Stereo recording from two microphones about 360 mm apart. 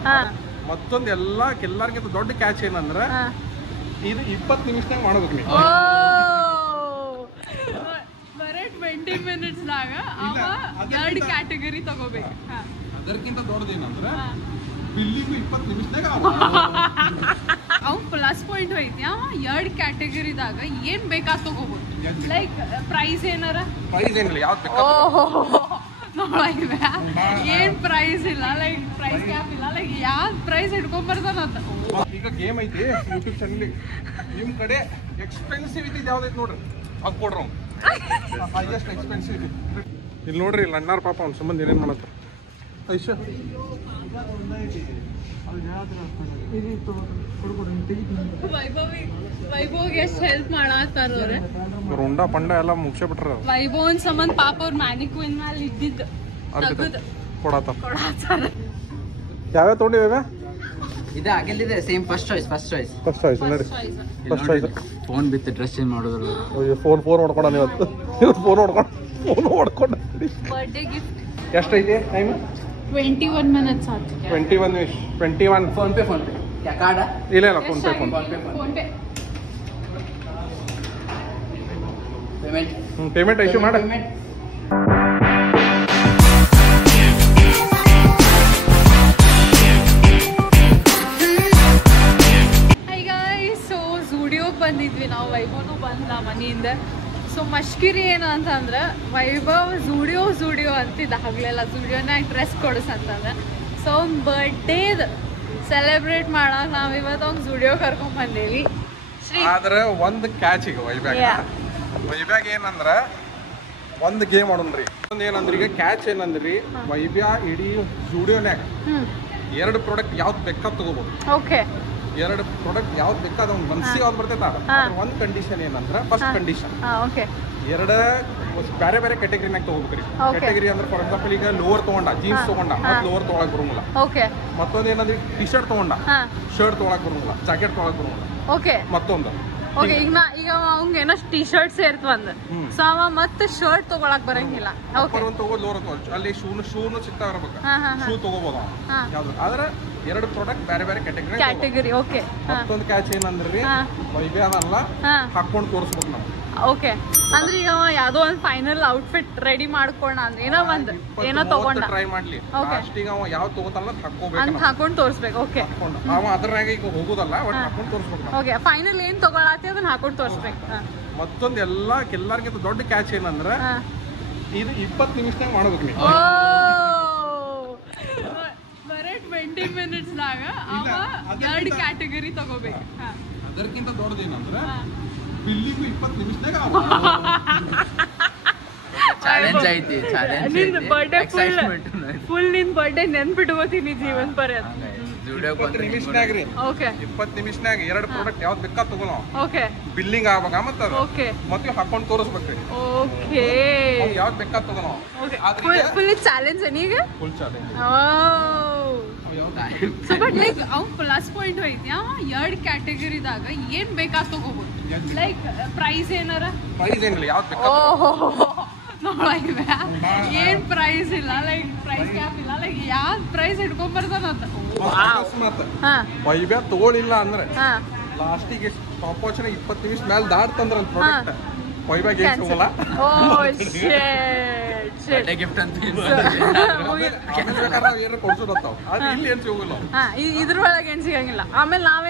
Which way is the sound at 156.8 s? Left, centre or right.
Centre.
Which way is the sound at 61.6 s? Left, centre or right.
Centre.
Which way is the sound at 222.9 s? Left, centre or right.
Centre.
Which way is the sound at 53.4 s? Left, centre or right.
Left.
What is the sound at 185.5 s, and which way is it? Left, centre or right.
Speech, centre.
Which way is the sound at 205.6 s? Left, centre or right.
Centre.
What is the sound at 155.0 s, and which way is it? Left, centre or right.
Speech, centre.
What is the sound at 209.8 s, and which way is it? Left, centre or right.
Speech, centre.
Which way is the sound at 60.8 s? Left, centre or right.
Centre.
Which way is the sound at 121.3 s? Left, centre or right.
Centre.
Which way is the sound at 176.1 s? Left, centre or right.
Centre.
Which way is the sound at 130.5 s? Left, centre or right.
Left.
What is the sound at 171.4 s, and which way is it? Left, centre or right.
Speech, centre.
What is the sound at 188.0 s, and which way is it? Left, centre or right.
Snicker, centre.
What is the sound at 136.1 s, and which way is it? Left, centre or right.
A woman's voice, centre.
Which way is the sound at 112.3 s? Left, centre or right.
Centre.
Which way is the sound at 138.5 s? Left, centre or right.
Centre.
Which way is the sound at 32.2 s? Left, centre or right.
Centre.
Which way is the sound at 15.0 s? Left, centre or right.
Centre.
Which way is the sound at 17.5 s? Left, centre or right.
Centre.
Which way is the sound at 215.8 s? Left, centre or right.
Centre.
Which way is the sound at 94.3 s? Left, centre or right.
Centre.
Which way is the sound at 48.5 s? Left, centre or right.
Left.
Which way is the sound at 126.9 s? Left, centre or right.
Centre.